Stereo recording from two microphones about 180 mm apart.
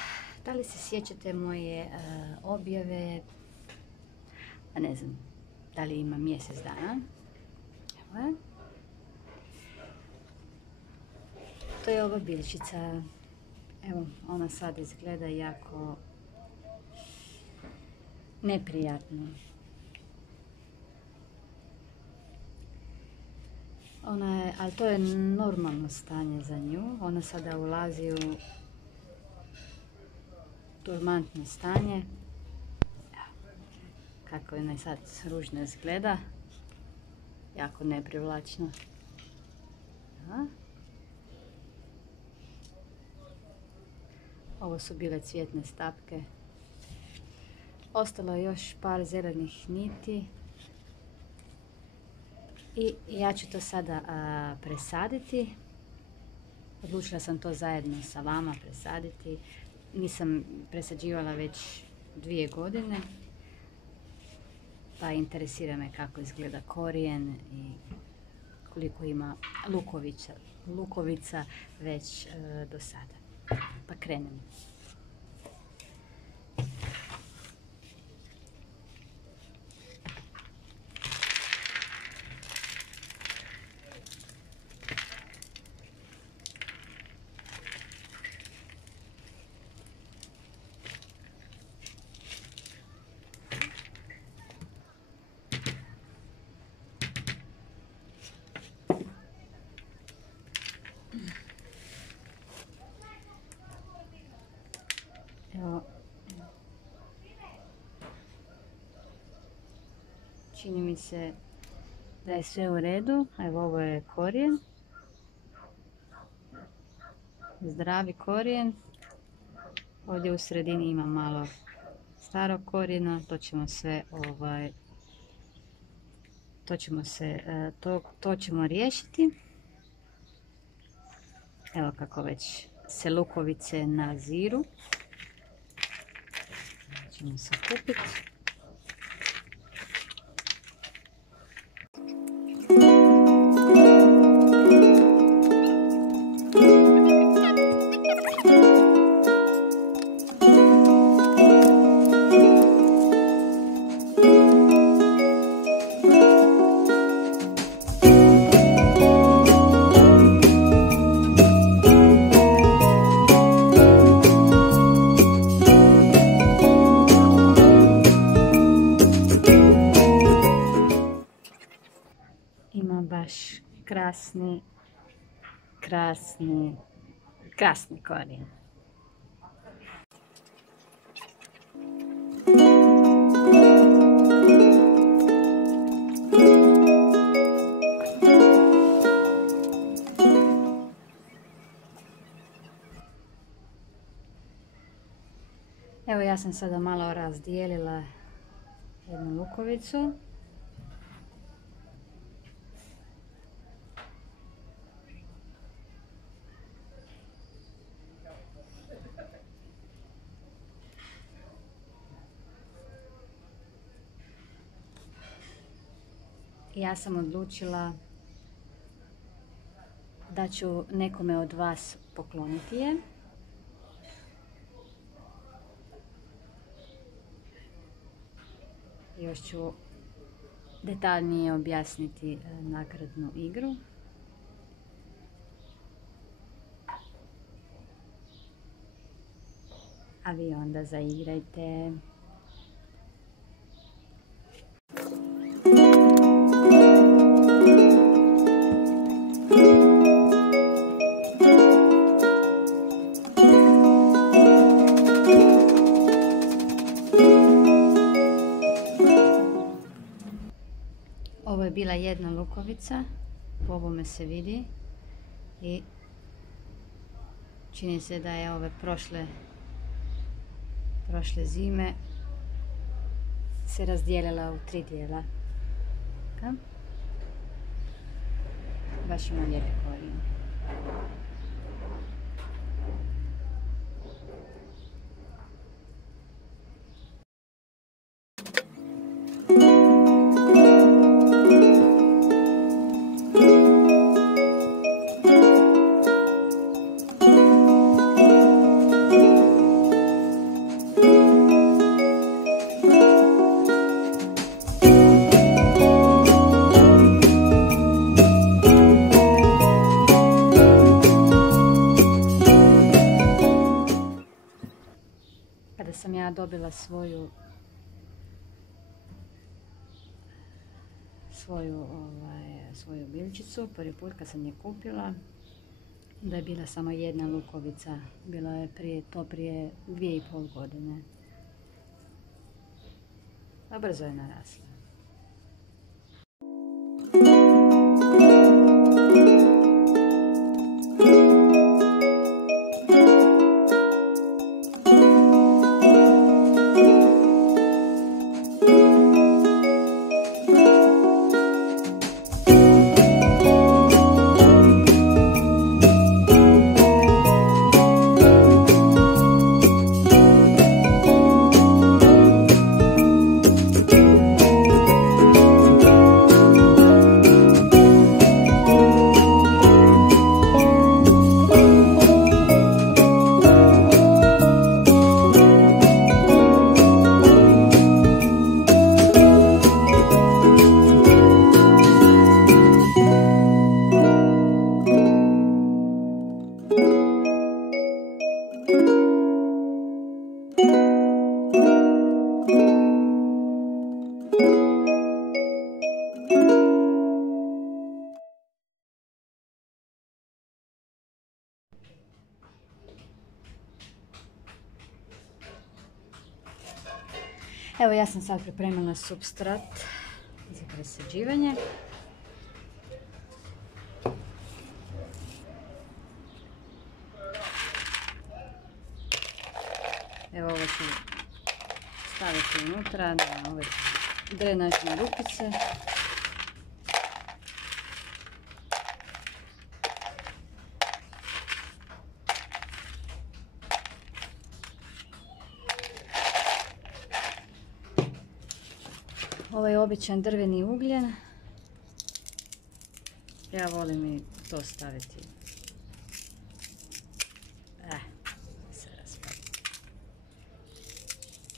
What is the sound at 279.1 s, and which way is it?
Speech, 50° left (ahead or behind).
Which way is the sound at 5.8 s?
45° left (ahead or behind).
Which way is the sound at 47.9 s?
55° left (ahead or behind).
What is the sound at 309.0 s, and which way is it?
Music, centre (ahead or behind).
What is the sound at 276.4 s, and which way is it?
Speech, 50° left (ahead or behind).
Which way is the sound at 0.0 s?
55° left (ahead or behind).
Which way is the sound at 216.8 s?
55° left (ahead or behind).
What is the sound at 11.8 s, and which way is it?
A woman's voice, 50° left (ahead or behind).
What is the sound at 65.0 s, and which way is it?
Speech, 50° left (ahead or behind).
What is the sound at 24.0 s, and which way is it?
Speech, 50° left (ahead or behind).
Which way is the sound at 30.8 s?
45° left (ahead or behind).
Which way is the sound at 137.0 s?
50° left (ahead or behind).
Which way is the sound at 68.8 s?
50° left (ahead or behind).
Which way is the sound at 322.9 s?
50° left (ahead or behind).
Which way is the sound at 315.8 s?
50° left (ahead or behind).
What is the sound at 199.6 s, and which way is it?
A woman's voice, 50° left (ahead or behind).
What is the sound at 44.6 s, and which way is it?
Speech, 50° left (ahead or behind).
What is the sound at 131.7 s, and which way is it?
Speech, 50° left (ahead or behind).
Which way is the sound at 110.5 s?
45° left (ahead or behind).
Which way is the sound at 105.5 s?
45° left (ahead or behind).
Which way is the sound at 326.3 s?
50° left (ahead or behind).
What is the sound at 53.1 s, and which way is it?
Speech, 50° left (ahead or behind).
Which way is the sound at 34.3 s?
50° left (ahead or behind).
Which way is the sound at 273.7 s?
50° left (ahead or behind).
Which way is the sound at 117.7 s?
50° left (ahead or behind).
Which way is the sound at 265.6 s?
45° left (ahead or behind).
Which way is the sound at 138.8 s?
Centre (ahead or behind).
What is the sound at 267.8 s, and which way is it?
Speech, 45° left (ahead or behind).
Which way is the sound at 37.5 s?
50° left (ahead or behind).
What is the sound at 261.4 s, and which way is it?
Speech, 50° left (ahead or behind).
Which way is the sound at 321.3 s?
50° left (ahead or behind).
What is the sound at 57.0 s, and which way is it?
Speech, 55° left (ahead or behind).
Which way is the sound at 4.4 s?
45° left (ahead or behind).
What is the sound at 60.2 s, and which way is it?
Speech, 50° left (ahead or behind).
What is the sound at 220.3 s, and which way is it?
Speech, 50° left (ahead or behind).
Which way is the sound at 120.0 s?
45° left (ahead or behind).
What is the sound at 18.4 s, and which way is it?
A woman's voice, 45° left (ahead or behind).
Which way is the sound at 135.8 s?
Centre (ahead or behind).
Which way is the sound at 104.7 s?
10° left (ahead or behind).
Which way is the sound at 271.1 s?
45° left (ahead or behind).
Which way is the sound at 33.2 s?
50° left (ahead or behind).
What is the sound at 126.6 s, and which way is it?
Speech, 50° left (ahead or behind).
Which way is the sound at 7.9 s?
55° left (ahead or behind).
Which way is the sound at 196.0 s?
50° left (ahead or behind).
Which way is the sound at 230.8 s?
50° left (ahead or behind).